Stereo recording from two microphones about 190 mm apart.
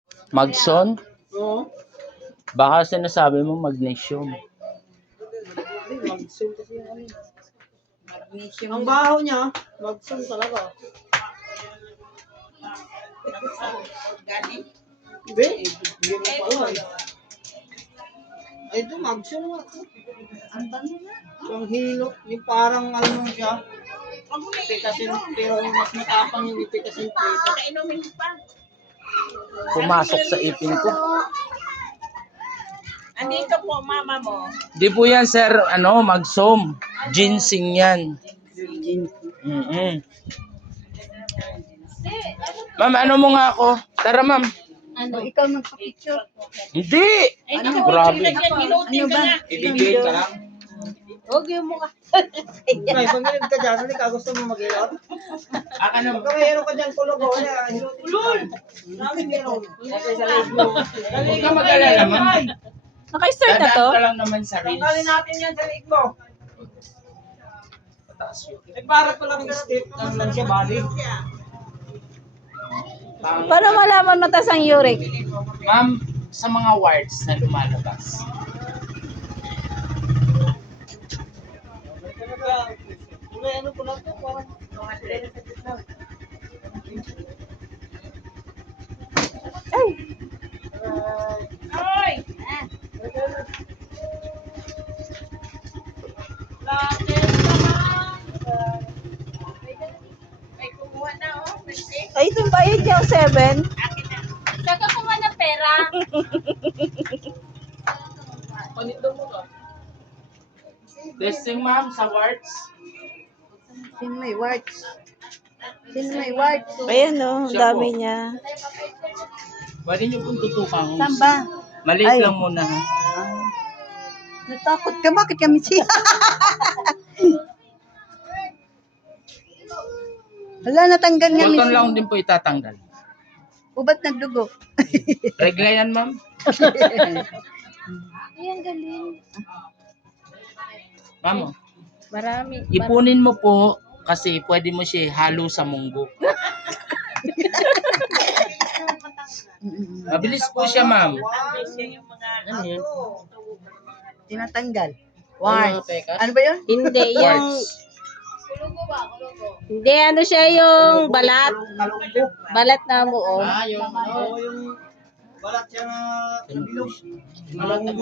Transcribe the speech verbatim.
Magson? Oo. Baka sinasabi mo magnesium. Magson kasi yung ano. Magnesium. Ang baho niya, magson talaga. Organic? Hindi. Hindi mo pala. Ay, ito, magson nga. Ang bano na? Yung hilo, yung parang ano siya. Ipitasin, pero mas matapang yung ipitasin. Kakainumin pa. Pumasok sa ipin ko. Andito po, mama mo. Di po yan, sir, ano, magsom. Ginseng yan. Mm-hmm. Ma'am, ano mo nga ako? Tara, ma'am. Ano, ikaw magpa-picture? Hindi! Ano, grabe. Ano ba? Ibigay ka lang. Huwag yung mukha. Ay, pangilid ka dyan. Hindi ka gusto mo mag-ilot? Aka na. Kung mayroon ka dyan kulog, o na. Ulol! Namin meron. Huwag ka mag-alala, ma'am. Naka-start na to? Dadaan ka lang naman sa reels. Tanggalin natin yan sa leeg mo. Pataas yun. Eh, para pa lang yung step. Ano lang siya, bali. Paano malaman matas ang uric? Ma'am, sa mga warts na lumalabas. Ano po lang ito? Ay! Ay! Ay, itong bayad niya, seven. Saka kuha na pera. Panito mo ka. Testing, ma'am, sa warts. Sino may warts? Sino may warts? Ayan, no, ang dami niya. Pwede niyo pong tutukan. Saan ba? Maliit lang muna, ha? Ah. Natakot ka, bakit kami siya? Wala, natanggal nga. Button lang din po itatanggal. O ba't nagdugo? Regla yan, ma'am. Ayan, galing. Ma'am, marami. Ipunin mo po kasi pwede mo siya halo sa munggo. Mabilis po siya, ma'am. Ano yun? Tinatanggal. Warts. Ano ba yun? Hindi, yung... Kulugo ba? Kulugo. Hindi, ano siya yung balat. Balat na mo, oh. Ah, yung ano? Yung balat siya na bilog.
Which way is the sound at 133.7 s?
5° right (ahead or behind).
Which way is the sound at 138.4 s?
Centre (ahead or behind).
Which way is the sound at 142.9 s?
65° left (ahead or behind).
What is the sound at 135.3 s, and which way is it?
Speech, 50° left (ahead or behind).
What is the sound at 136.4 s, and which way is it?
Speech, 20° left (ahead or behind).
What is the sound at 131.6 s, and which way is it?
Speech, 60° left (ahead or behind).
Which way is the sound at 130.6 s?
5° left (ahead or behind).